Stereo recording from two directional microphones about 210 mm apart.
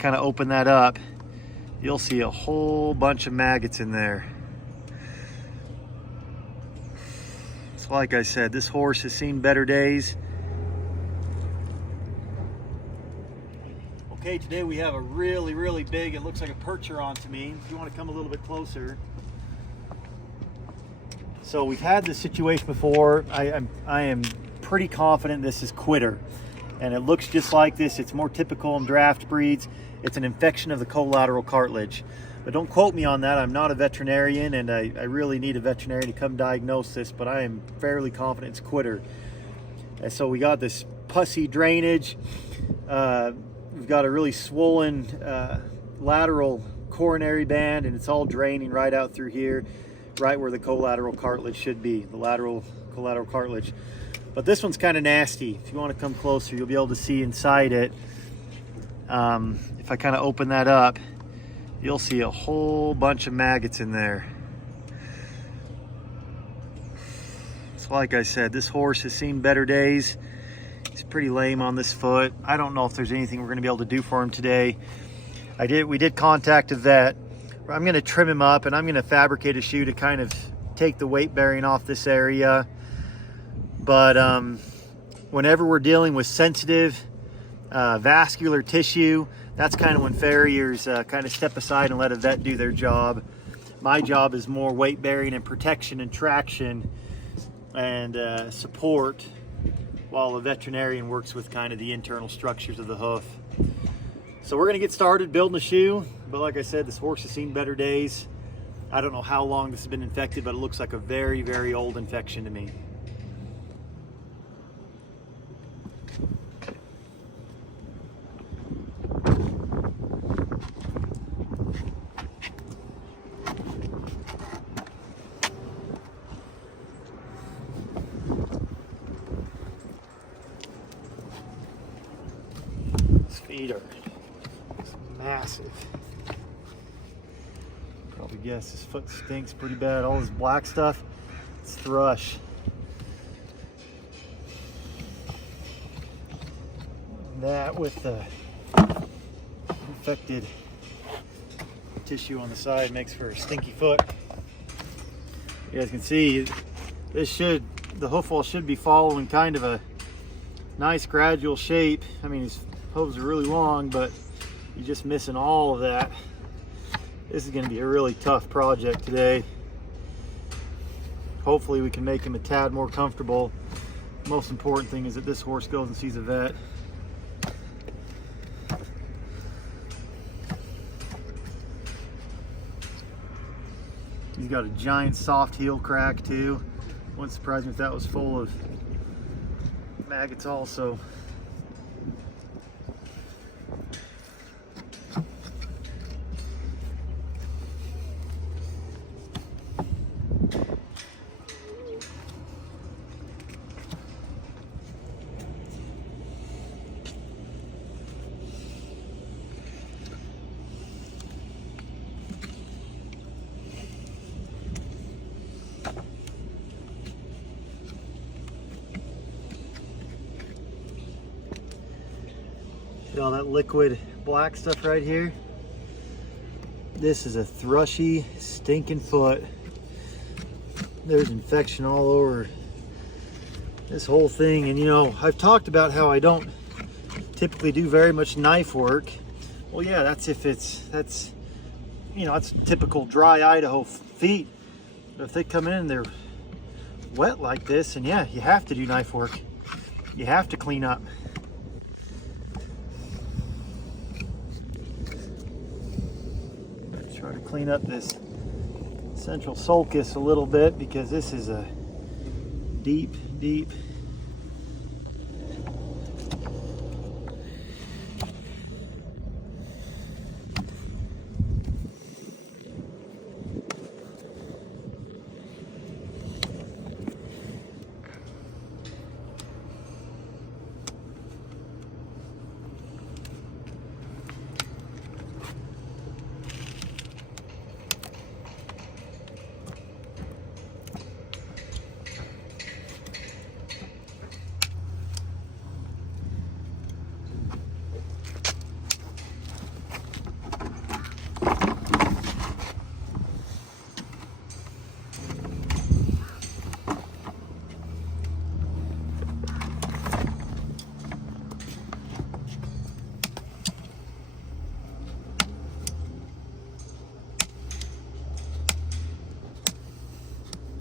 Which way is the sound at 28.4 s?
45° right (ahead or behind).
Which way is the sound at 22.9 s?
5° left (ahead or behind).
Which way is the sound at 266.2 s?
Centre (ahead or behind).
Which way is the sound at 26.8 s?
40° right (ahead or behind).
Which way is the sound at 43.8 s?
Centre (ahead or behind).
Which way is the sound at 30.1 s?
Centre (ahead or behind).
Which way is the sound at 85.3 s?
15° right (ahead or behind).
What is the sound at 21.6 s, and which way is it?
Speech, 5° right (ahead or behind).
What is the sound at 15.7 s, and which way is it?
Speech, centre (ahead or behind).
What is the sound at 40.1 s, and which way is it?
Speech, centre (ahead or behind).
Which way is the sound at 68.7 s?
10° right (ahead or behind).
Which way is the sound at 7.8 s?
5° right (ahead or behind).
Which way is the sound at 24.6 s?
5° left (ahead or behind).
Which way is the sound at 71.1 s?
10° right (ahead or behind).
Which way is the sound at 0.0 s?
5° right (ahead or behind).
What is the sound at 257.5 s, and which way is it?
Speech, 15° left (ahead or behind).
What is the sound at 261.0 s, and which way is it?
Speech, centre (ahead or behind).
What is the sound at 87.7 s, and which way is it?
Speech, 10° right (ahead or behind).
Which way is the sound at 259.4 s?
15° left (ahead or behind).